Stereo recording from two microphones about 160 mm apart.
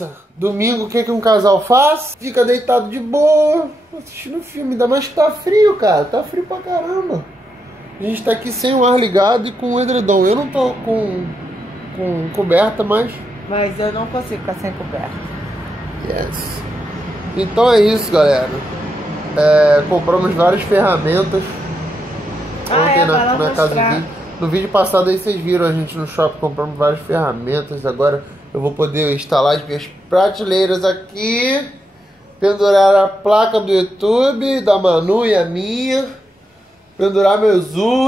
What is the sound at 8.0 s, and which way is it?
Speech, 10° right (ahead or behind).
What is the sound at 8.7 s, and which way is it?
Speech, 40° right (ahead or behind).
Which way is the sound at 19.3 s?
5° right (ahead or behind).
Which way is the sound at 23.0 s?
15° right (ahead or behind).